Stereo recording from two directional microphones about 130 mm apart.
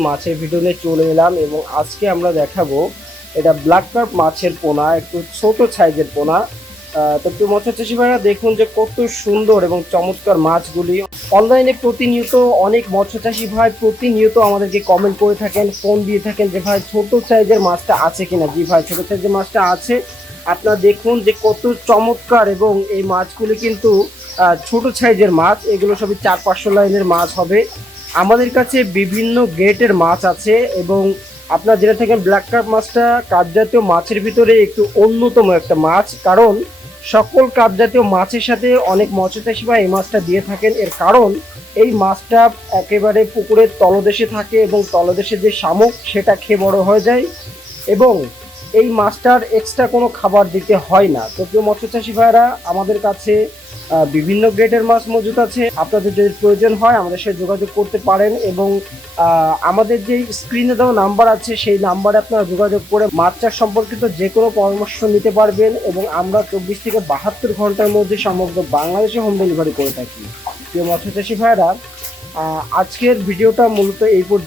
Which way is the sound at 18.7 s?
5° right (ahead or behind).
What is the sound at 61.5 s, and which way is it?
Speech, centre (ahead or behind).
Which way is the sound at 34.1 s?
Centre (ahead or behind).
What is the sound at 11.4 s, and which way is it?
Speech, 5° left (ahead or behind).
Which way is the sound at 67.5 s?
15° right (ahead or behind).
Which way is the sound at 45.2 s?
5° left (ahead or behind).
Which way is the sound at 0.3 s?
5° right (ahead or behind).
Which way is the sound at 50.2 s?
15° right (ahead or behind).